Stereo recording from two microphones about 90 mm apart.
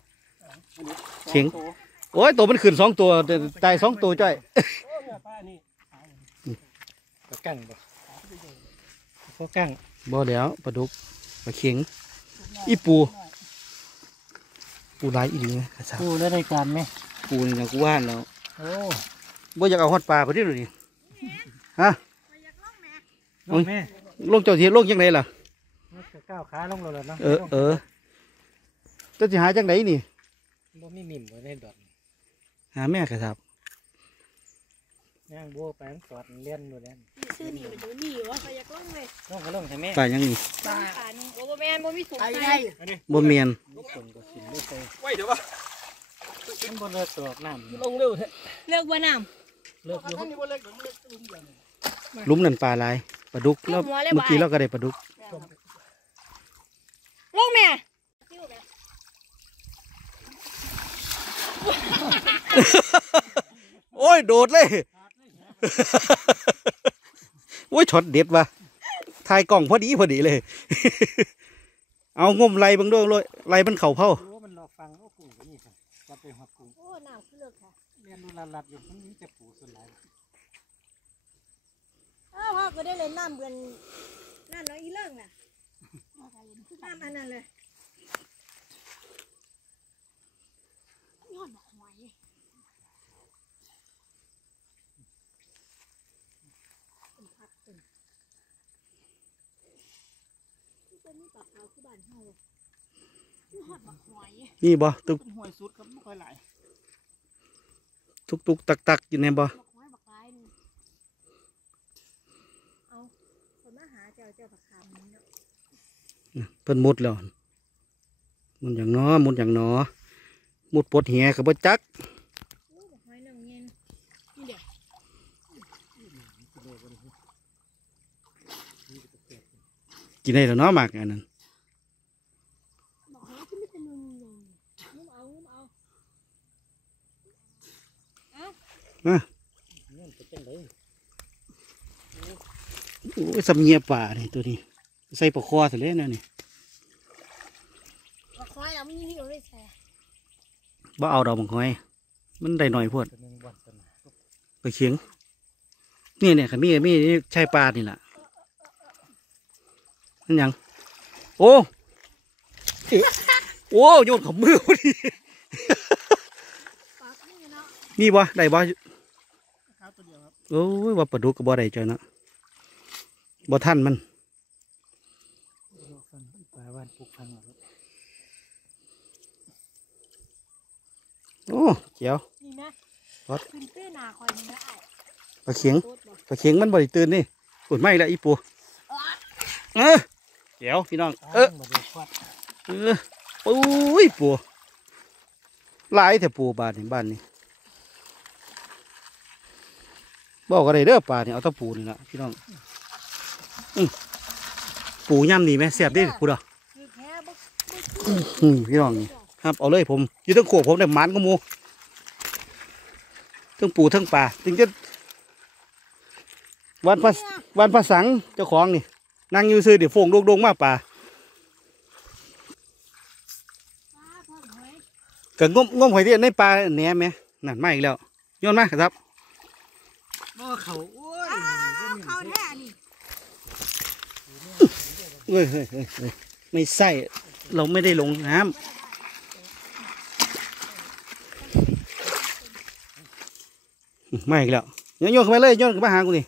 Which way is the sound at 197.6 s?
20° right (ahead or behind).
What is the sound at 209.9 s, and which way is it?
Speech, 30° right (ahead or behind).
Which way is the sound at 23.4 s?
80° right.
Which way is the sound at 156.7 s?
5° left (ahead or behind).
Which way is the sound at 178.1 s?
20° right (ahead or behind).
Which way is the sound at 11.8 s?
70° right (ahead or behind).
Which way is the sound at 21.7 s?
40° right (ahead or behind).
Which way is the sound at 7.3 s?
90° right.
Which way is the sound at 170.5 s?
20° right (ahead or behind).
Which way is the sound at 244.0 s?
25° right (ahead or behind).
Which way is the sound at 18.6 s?
20° right (ahead or behind).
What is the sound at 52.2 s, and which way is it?
Speech, 20° right (ahead or behind).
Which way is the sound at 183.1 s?
10° left (ahead or behind).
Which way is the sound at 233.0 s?
35° right (ahead or behind).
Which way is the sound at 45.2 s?
10° left (ahead or behind).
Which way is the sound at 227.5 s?
15° right (ahead or behind).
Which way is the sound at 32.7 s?
35° right (ahead or behind).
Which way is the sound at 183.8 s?
25° right (ahead or behind).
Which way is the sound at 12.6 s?
35° right (ahead or behind).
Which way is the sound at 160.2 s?
30° right (ahead or behind).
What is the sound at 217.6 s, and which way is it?
Speech, 80° right.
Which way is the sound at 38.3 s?
50° right (ahead or behind).